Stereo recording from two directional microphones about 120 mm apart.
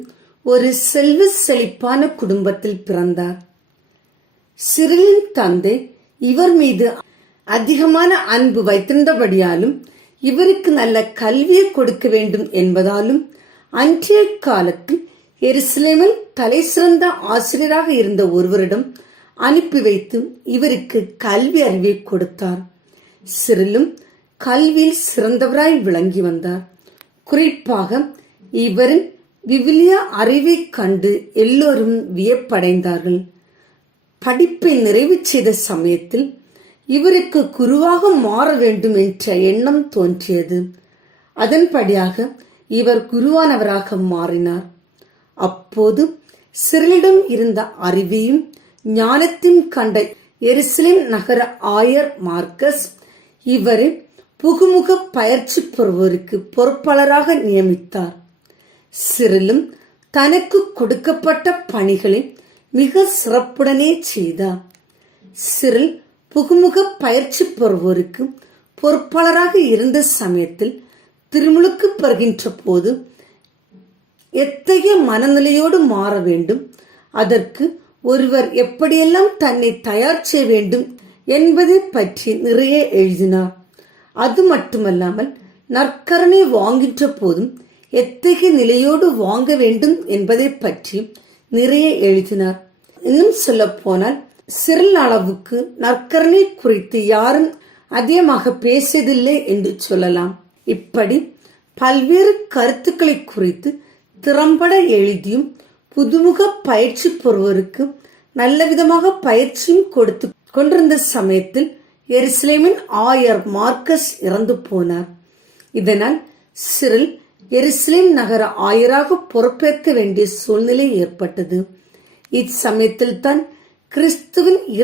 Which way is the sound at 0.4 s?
25° right (ahead or behind).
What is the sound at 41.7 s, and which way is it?
Speech, 25° right (ahead or behind).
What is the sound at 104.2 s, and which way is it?
Speech, 25° right (ahead or behind).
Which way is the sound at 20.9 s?
30° right (ahead or behind).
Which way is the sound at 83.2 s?
30° right (ahead or behind).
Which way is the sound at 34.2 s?
30° right (ahead or behind).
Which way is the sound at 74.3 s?
30° right (ahead or behind).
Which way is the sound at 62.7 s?
30° right (ahead or behind).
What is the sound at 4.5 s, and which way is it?
A woman's voice, 30° right (ahead or behind).